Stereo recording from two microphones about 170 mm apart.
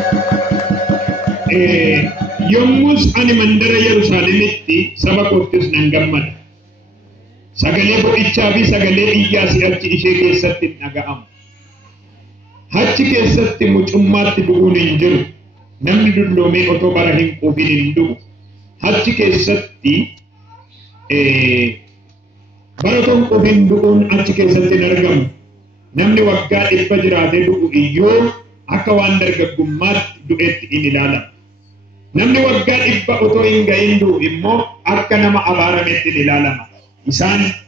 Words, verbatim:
yommus ani mandara Yerusaalemitti saba koottis nan gammada. Sagalee bo'ichaa fi sagalee iyyaa si'achi ishee keessatti hin dhaga'amu. Hachi keessatti mucummaatti du'uun hin jiru. Namni dulloomee otoo bara hin quufin hin du'u. Hachi keessatti bara tokko quufin du'uun achi keessatti hin argamu. Namni waggaa dhibba jiraatee du'u iyyuu akka waan dargaggummaatti du'eetti hin ilaalamu. Namni waggaa dhibba otoo hin gahin du'u immoo akka nama abaarametti hin ilaalama. Isaan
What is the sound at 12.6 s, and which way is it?
A man's voice, 45° right (ahead or behind).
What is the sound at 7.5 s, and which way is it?
A man's voice, 50° right (ahead or behind).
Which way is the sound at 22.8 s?
60° right (ahead or behind).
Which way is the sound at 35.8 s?
45° right (ahead or behind).